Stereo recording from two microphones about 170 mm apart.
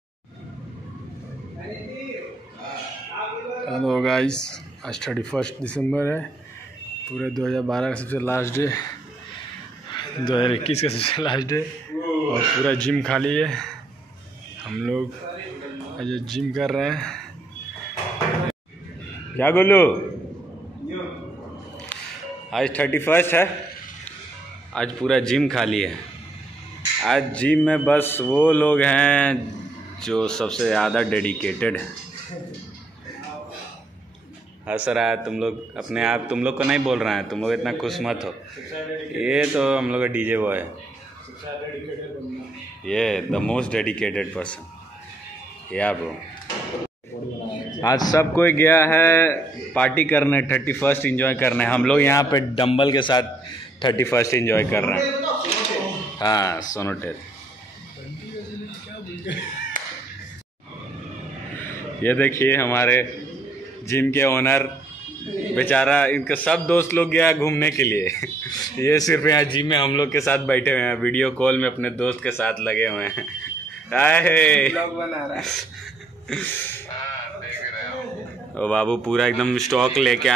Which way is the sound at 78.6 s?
5° left (ahead or behind).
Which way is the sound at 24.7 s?
5° left (ahead or behind).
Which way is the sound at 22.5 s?
5° left (ahead or behind).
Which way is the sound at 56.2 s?
20° left (ahead or behind).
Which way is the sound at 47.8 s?
20° left (ahead or behind).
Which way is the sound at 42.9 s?
5° left (ahead or behind).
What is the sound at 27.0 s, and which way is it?
A man's voice, centre (ahead or behind).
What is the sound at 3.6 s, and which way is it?
Speech, centre (ahead or behind).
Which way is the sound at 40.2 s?
10° right (ahead or behind).